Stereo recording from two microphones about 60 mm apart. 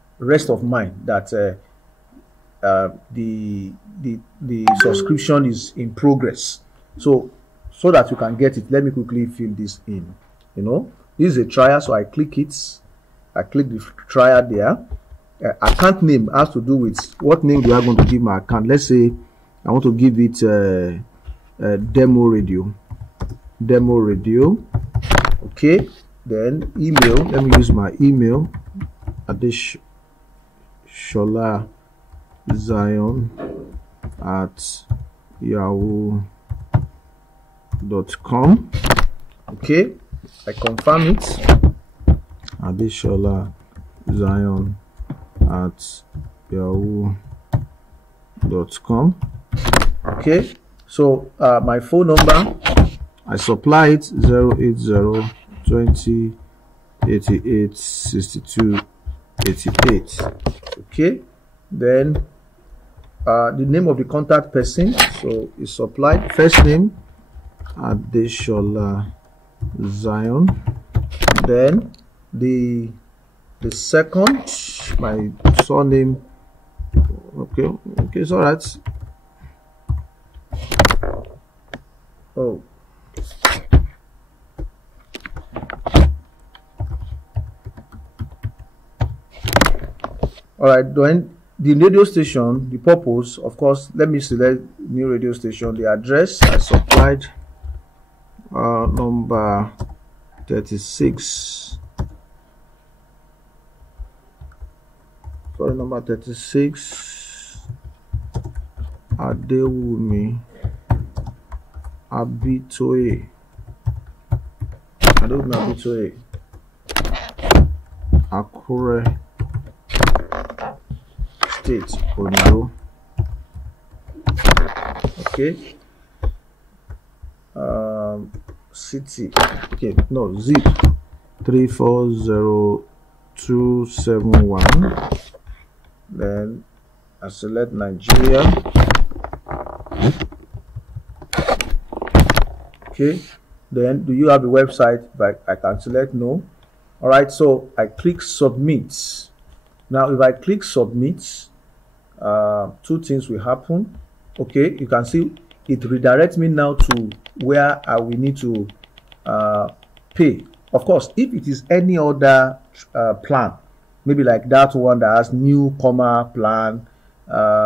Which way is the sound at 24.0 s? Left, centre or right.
Centre.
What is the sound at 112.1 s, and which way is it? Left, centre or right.
Speech, centre.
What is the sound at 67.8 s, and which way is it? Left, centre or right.
Speech, centre.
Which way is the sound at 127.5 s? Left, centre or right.
Centre.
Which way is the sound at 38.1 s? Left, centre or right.
Centre.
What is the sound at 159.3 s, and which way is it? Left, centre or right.
Speech, centre.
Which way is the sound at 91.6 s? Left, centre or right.
Right.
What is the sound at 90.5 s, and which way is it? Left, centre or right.
Speech, centre.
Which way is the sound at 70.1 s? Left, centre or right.
Centre.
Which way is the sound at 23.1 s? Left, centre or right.
Centre.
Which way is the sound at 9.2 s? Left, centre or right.
Centre.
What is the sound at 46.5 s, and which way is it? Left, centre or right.
Speech, centre.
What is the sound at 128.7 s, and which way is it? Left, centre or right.
Speech, centre.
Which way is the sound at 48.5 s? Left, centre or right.
Centre.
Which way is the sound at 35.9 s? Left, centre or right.
Right.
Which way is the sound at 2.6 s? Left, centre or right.
Centre.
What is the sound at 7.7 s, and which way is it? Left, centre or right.
Speech, centre.